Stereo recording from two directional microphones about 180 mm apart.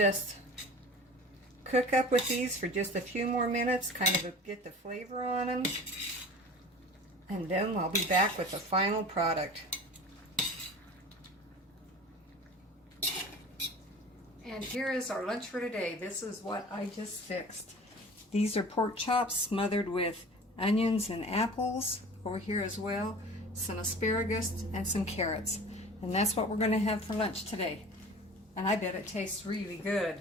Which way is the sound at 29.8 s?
10° left (ahead or behind).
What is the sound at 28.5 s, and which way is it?
A woman's voice, 40° left (ahead or behind).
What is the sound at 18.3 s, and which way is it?
A woman's voice, 35° left (ahead or behind).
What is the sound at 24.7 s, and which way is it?
A woman's voice, 35° left (ahead or behind).